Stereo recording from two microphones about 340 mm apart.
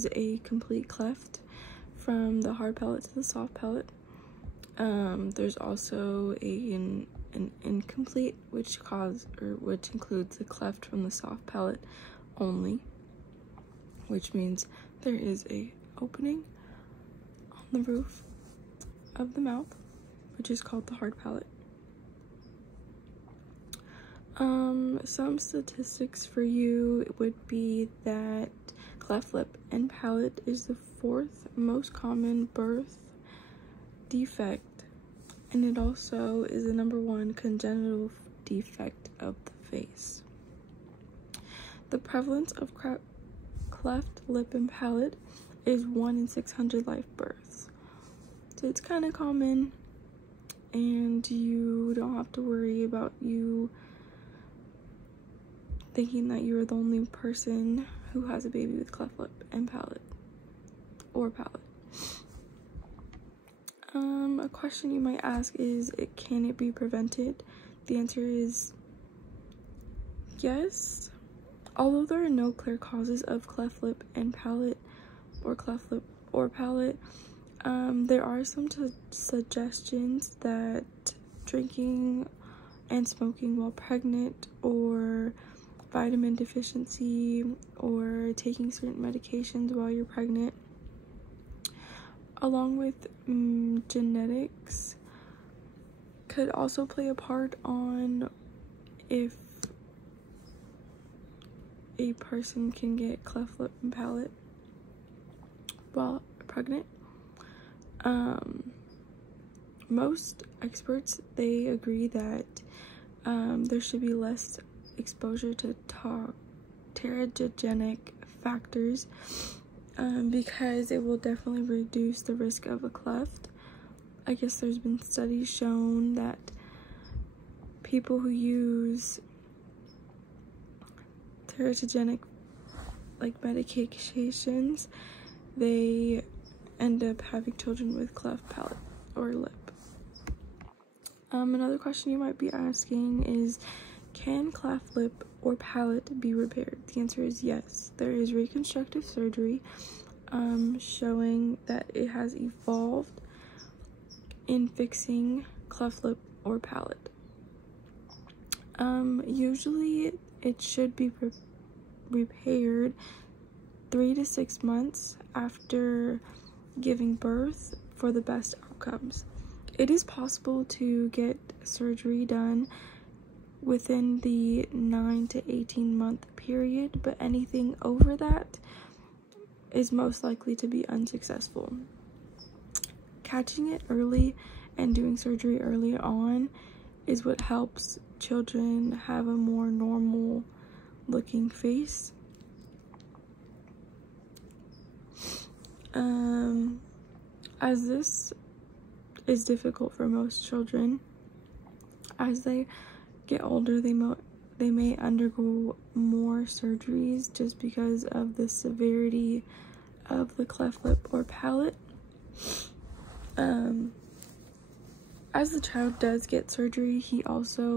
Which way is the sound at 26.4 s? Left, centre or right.
Centre.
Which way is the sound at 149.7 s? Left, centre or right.
Centre.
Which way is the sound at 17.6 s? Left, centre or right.
Centre.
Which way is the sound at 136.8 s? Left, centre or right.
Centre.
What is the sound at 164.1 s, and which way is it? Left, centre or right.
A woman's voice, centre.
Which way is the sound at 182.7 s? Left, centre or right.
Centre.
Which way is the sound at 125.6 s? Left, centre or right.
Centre.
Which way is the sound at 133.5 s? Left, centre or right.
Centre.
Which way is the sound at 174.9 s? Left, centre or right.
Centre.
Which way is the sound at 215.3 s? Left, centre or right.
Centre.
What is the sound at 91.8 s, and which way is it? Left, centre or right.
Speech, centre.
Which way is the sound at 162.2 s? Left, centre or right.
Centre.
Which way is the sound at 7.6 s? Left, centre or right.
Centre.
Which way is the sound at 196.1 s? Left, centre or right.
Centre.